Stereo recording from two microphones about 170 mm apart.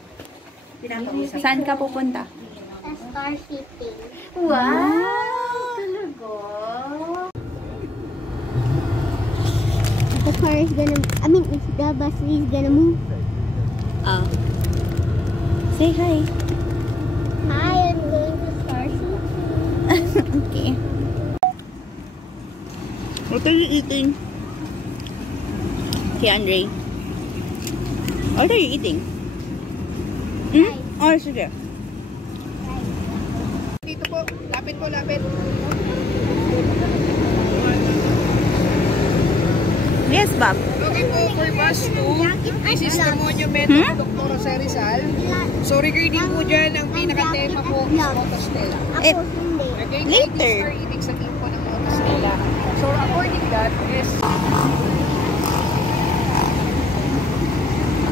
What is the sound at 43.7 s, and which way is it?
Speech, 10° left (ahead or behind).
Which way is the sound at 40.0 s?
10° left (ahead or behind).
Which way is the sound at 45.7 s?
70° left (ahead or behind).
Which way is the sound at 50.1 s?
25° left (ahead or behind).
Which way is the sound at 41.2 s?
60° left (ahead or behind).